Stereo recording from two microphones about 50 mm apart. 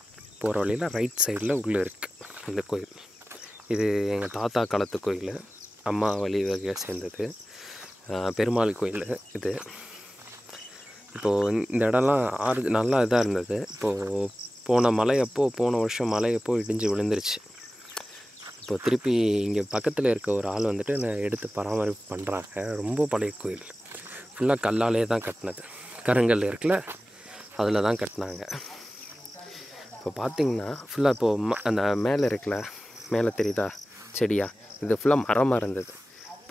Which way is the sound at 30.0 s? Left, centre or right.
Centre.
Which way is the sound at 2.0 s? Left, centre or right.
Right.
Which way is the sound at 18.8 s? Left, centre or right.
Centre.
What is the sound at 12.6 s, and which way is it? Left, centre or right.
Speech, centre.